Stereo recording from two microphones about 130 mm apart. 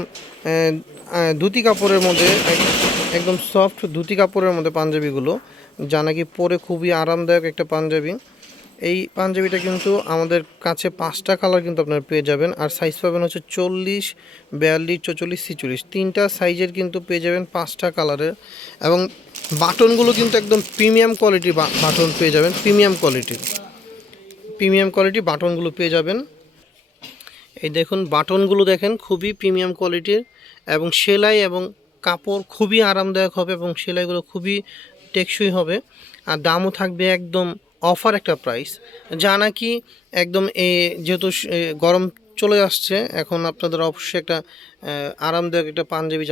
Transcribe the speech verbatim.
ধুতি কাপড়ের মধ্যে একদম সফট ধুতি কাপড়ের মধ্যে পাঞ্জাবিগুলো, যা নাকি পরে খুবই আরামদায়ক একটা পাঞ্জাবি। এই পাঞ্জাবিটা কিন্তু আমাদের কাছে পাঁচটা কালার কিন্তু আপনারা পেয়ে যাবেন, আর সাইজ পাবেন হচ্ছে চল্লিশ, বিয়াল্লিশ, চৌচল্লিশ, ছিচল্লিশ, তিনটা সাইজের কিন্তু পেয়ে যাবেন পাঁচটা কালারের। এবং বাটনগুলো কিন্তু একদম প্রিমিয়াম কোয়ালিটির বাটন পেয়ে যাবেন, প্রিমিয়াম কোয়ালিটির প্রিমিয়াম কোয়ালিটি বাটনগুলো পেয়ে যাবেন। এই দেখুন বাটনগুলো দেখেন খুবই প্রিমিয়াম কোয়ালিটির, এবং সেলাই এবং কাপড় খুবই আরামদায়ক হবে এবং সেলাইগুলো খুবই টেকসই হবে। আর দামও থাকবে একদম অফার একটা প্রাইস, যা নাকি একদম এ যেহেতু গরম চলে আসছে, এখন আপনাদের অবশ্যই একটা আরামদায়ক একটা পাঞ্জাবি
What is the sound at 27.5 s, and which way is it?
A man's voice, 5° right (ahead or behind).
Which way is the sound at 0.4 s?
5° right (ahead or behind).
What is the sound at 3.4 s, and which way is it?
Speech, 15° left (ahead or behind).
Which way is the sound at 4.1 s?
Centre (ahead or behind).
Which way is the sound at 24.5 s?
10° left (ahead or behind).